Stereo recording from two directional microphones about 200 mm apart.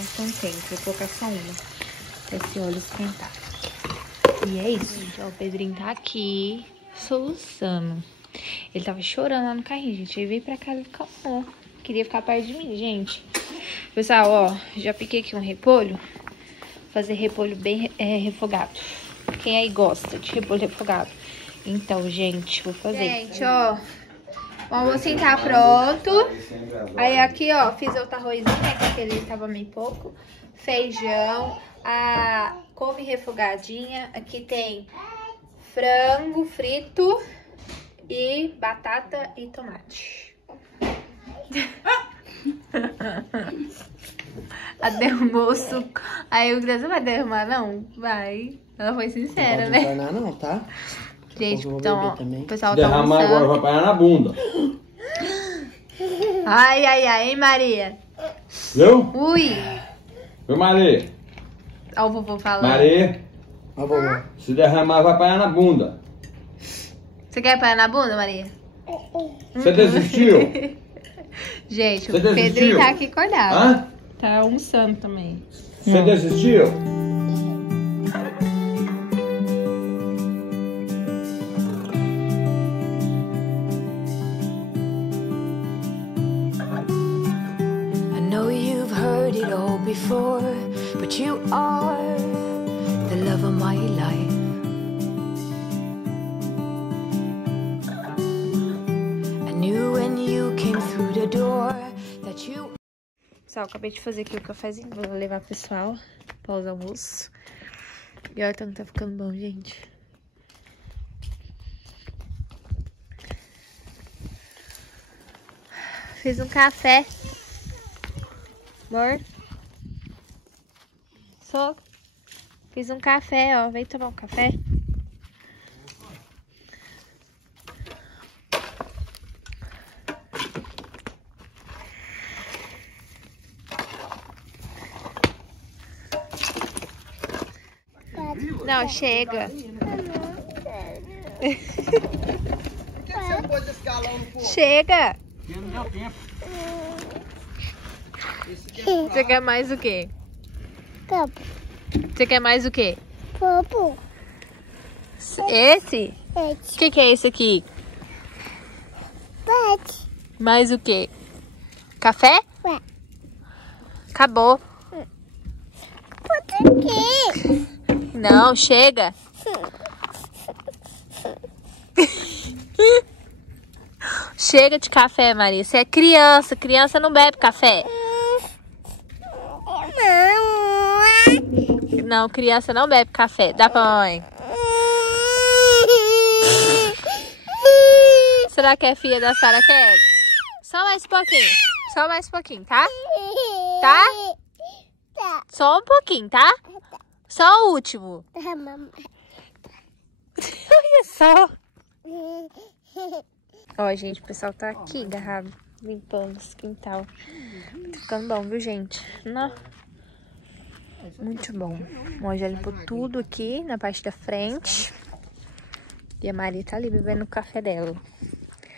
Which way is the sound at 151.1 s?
Centre (ahead or behind).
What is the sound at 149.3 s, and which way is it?
Speech, 20° left (ahead or behind).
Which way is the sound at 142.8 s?
50° left (ahead or behind).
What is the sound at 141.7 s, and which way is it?
Patter, 55° left (ahead or behind).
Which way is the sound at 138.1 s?
Centre (ahead or behind).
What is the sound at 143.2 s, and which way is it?
Speech, 50° left (ahead or behind).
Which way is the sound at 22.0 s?
5° right (ahead or behind).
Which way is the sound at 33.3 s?
15° left (ahead or behind).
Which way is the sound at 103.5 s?
10° left (ahead or behind).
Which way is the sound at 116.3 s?
15° left (ahead or behind).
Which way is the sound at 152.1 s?
20° left (ahead or behind).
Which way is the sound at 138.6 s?
15° left (ahead or behind).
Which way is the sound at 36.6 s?
15° left (ahead or behind).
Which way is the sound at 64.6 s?
45° left (ahead or behind).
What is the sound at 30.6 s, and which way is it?
A woman's voice, 15° left (ahead or behind).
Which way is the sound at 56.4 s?
15° left (ahead or behind).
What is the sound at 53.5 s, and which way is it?
A woman's voice, centre (ahead or behind).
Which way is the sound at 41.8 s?
50° left (ahead or behind).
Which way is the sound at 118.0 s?
Centre (ahead or behind).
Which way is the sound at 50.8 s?
20° left (ahead or behind).